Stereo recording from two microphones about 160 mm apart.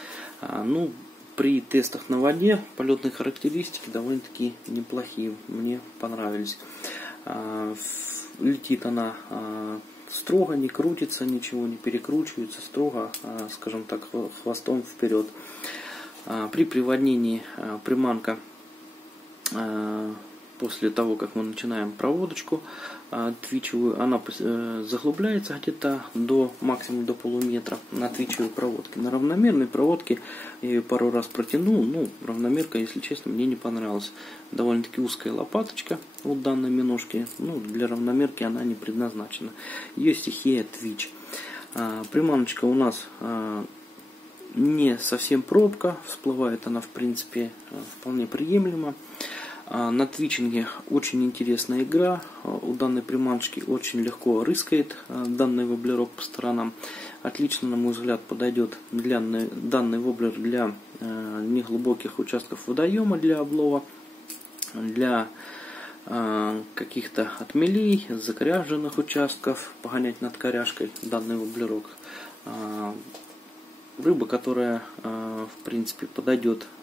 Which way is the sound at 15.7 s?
Centre (ahead or behind).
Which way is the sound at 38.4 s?
10° left (ahead or behind).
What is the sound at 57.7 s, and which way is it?
Speech, 10° left (ahead or behind).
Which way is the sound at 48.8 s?
5° left (ahead or behind).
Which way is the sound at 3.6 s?
15° left (ahead or behind).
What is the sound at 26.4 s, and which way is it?
Speech, 15° left (ahead or behind).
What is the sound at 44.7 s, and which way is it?
Speech, 10° left (ahead or behind).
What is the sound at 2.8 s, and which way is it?
Speech, centre (ahead or behind).